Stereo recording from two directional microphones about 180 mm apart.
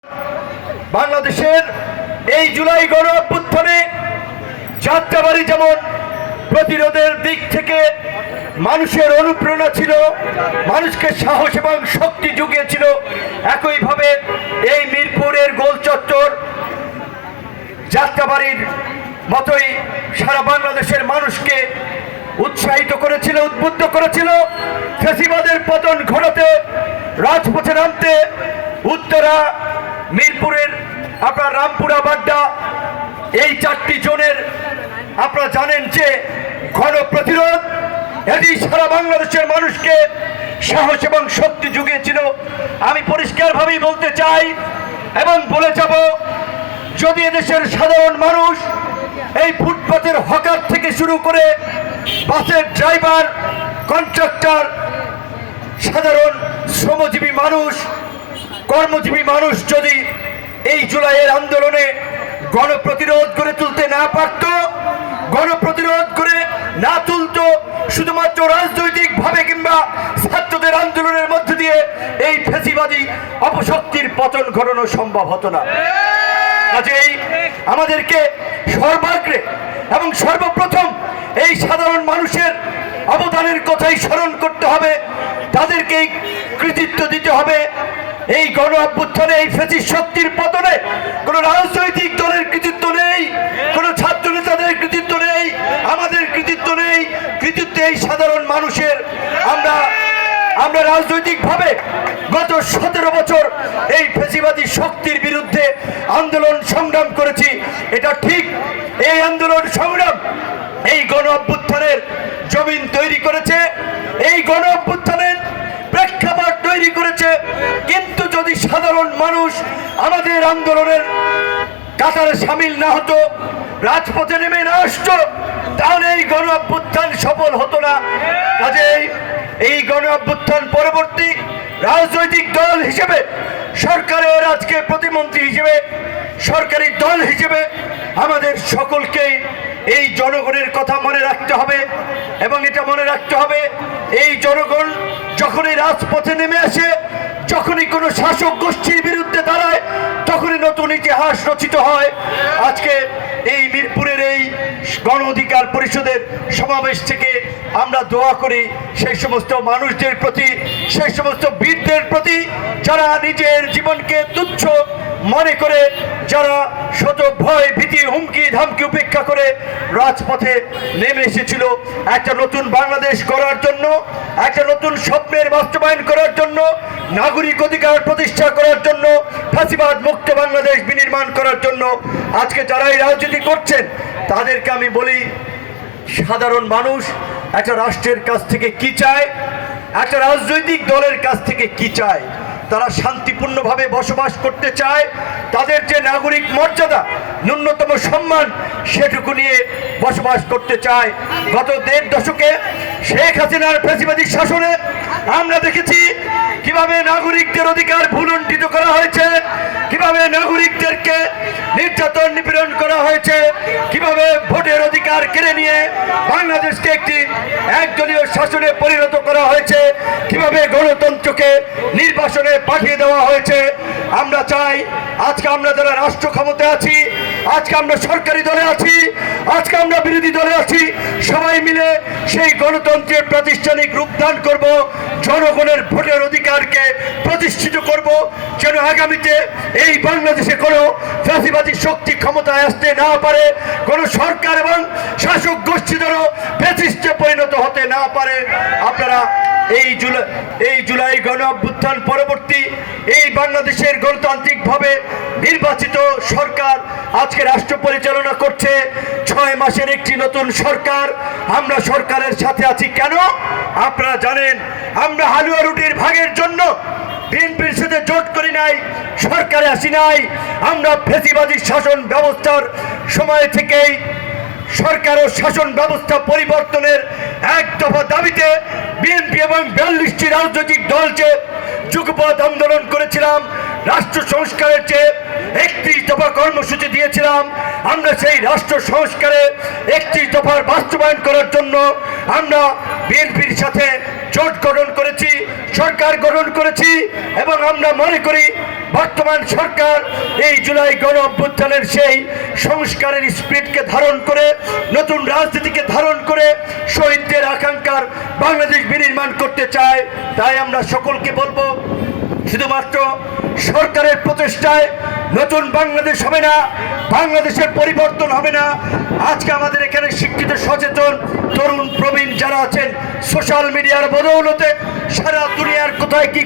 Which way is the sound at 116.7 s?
30° left (ahead or behind).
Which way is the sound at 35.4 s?
25° left (ahead or behind).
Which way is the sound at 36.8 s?
20° left (ahead or behind).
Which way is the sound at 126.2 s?
30° left (ahead or behind).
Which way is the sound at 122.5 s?
30° left (ahead or behind).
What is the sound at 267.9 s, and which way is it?
A man's voice, 25° left (ahead or behind).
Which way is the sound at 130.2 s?
30° left (ahead or behind).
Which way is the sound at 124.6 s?
30° left (ahead or behind).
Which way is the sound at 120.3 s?
30° left (ahead or behind).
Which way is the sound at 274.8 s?
25° left (ahead or behind).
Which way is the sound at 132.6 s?
35° left (ahead or behind).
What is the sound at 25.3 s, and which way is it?
A man's voice, 20° left (ahead or behind).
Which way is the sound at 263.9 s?
30° left (ahead or behind).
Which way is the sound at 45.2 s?
10° left (ahead or behind).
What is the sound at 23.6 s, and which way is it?
A man's voice, 20° left (ahead or behind).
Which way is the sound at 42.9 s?
Centre (ahead or behind).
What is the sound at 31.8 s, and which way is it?
A man's voice, 20° left (ahead or behind).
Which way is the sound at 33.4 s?
20° left (ahead or behind).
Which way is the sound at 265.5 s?
30° left (ahead or behind).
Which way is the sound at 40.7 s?
25° left (ahead or behind).